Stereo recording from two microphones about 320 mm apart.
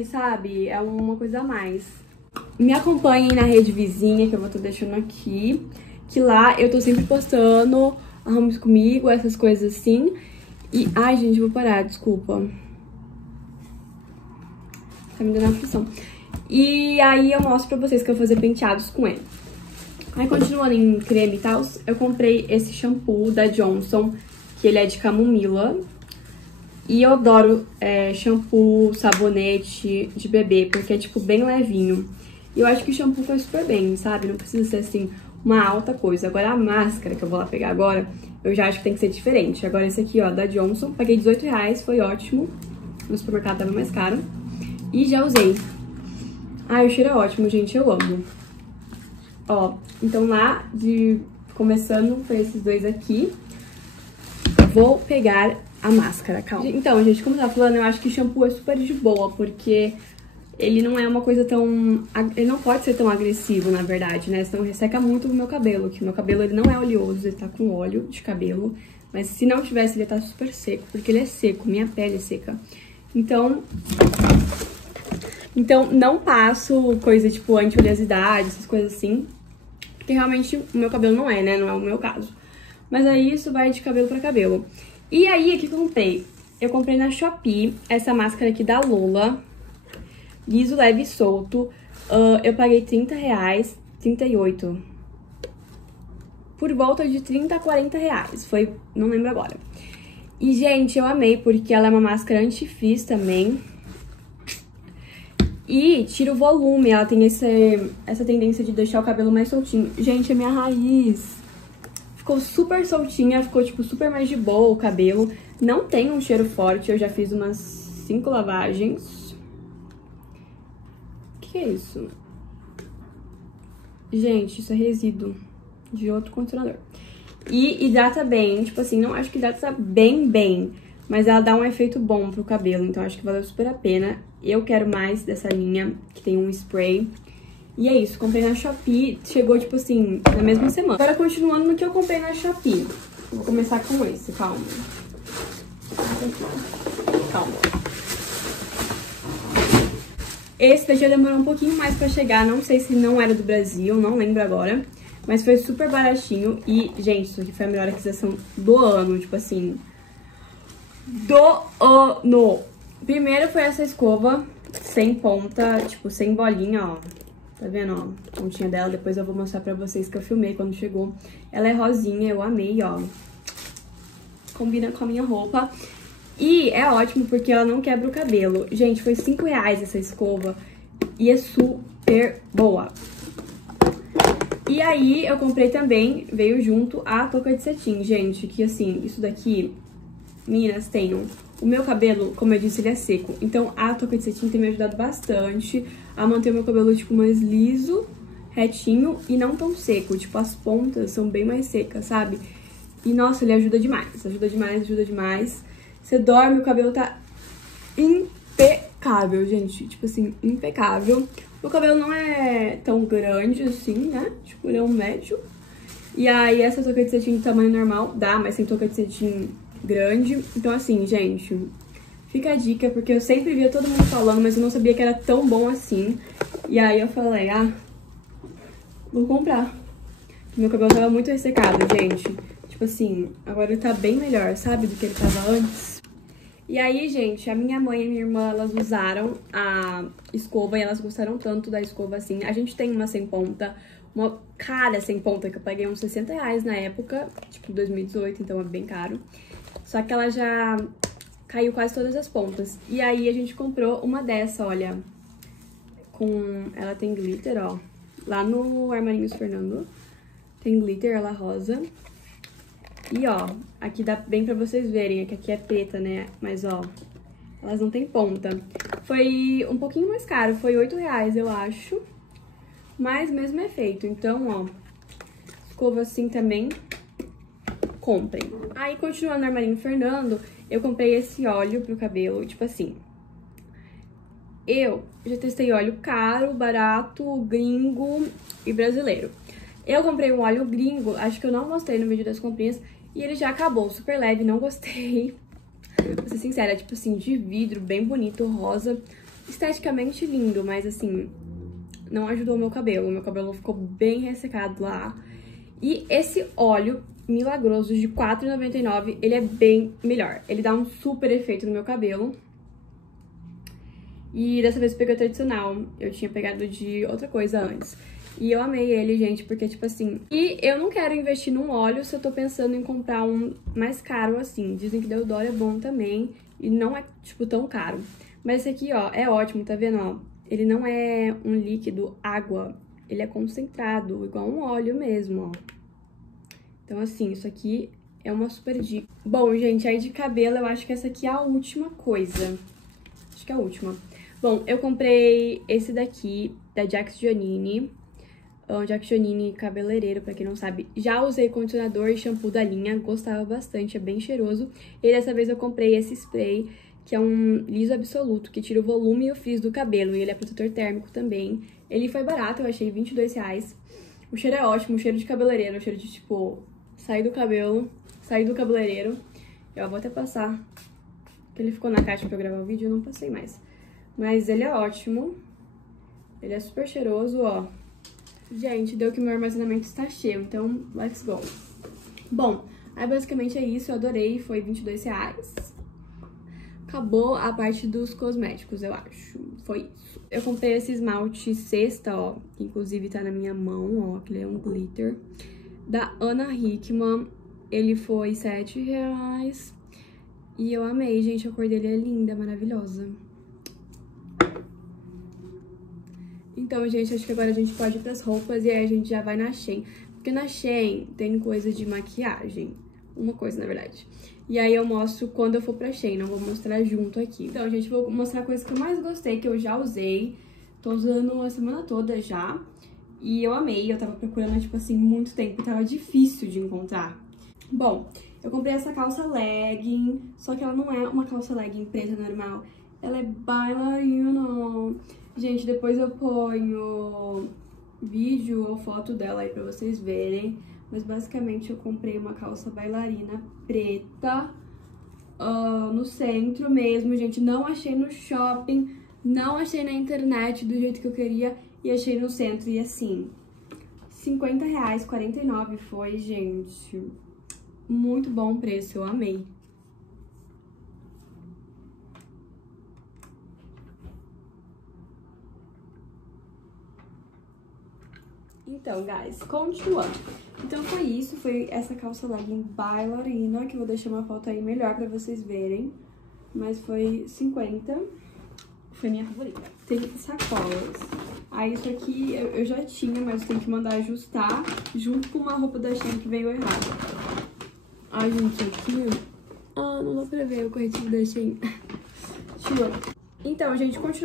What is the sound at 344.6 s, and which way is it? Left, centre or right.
Speech, centre.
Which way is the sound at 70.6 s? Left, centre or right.
Centre.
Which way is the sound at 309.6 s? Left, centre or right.
Centre.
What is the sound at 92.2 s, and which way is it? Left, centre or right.
Speech, centre.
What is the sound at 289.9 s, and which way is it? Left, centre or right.
A woman's voice, centre.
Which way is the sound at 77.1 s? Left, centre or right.
Right.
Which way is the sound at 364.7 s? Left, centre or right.
Centre.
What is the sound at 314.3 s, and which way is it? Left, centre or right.
A woman's voice, centre.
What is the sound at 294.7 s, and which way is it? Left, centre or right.
A woman's voice, right.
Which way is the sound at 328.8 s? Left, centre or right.
Centre.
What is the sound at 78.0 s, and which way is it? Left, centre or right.
Speech, centre.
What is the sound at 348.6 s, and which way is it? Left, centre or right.
Speech, centre.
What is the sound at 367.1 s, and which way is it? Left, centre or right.
A woman's voice, centre.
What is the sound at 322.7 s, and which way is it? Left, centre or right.
A woman's voice, centre.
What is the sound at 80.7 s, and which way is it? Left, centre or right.
Speech, centre.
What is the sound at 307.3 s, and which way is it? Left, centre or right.
A woman's voice, centre.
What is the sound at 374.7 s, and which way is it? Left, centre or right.
A woman's voice, centre.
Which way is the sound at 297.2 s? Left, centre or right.
Centre.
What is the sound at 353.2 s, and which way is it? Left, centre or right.
A woman's voice, centre.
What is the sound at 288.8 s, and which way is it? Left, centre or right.
Speech, right.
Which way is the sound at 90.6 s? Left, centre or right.
Centre.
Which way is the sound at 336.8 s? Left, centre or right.
Centre.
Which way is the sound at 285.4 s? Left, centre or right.
Centre.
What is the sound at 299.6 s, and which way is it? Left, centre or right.
A woman's voice, right.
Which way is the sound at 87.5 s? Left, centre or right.
Centre.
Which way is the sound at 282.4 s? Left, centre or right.
Centre.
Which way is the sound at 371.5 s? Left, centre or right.
Centre.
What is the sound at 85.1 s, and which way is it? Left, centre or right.
Speech, centre.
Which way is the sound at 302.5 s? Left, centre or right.
Right.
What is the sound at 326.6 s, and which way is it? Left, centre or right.
A woman's voice, centre.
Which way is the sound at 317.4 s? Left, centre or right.
Right.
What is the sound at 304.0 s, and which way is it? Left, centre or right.
A woman's voice, right.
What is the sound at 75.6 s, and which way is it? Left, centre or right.
Speech, centre.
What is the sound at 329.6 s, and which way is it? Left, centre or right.
Speech, centre.